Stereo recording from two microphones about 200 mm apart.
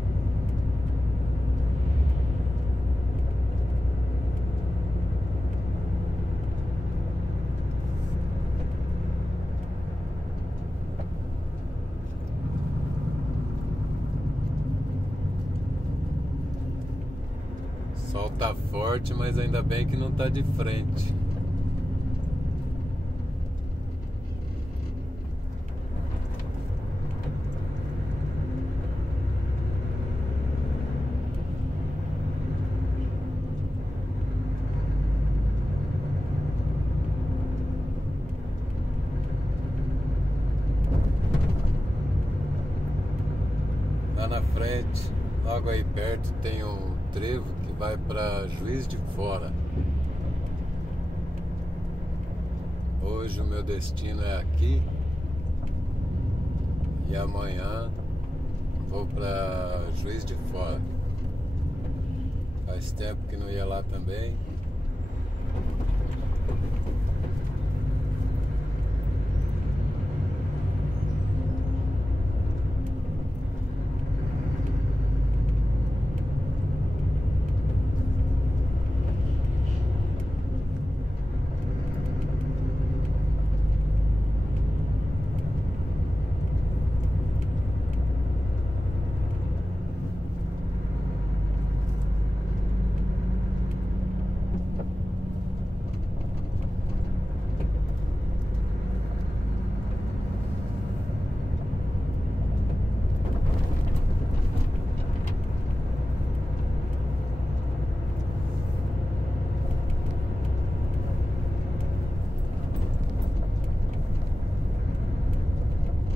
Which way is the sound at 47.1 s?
25° right (ahead or behind).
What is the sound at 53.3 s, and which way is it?
Speech, 25° right (ahead or behind).